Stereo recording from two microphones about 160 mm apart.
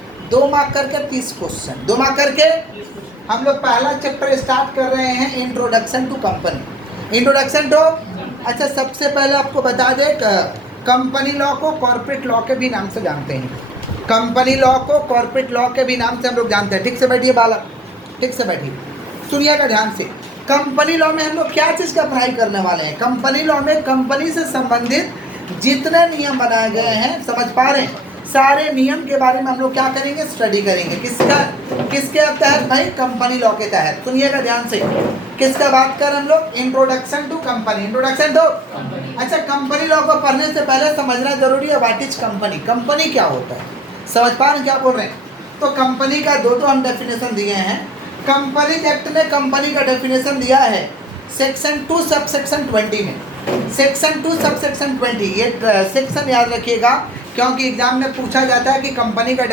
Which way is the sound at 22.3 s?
30° right (ahead or behind).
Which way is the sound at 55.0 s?
15° right (ahead or behind).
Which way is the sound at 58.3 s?
15° right (ahead or behind).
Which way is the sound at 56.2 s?
Centre (ahead or behind).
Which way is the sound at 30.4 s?
25° right (ahead or behind).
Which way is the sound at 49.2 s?
30° right (ahead or behind).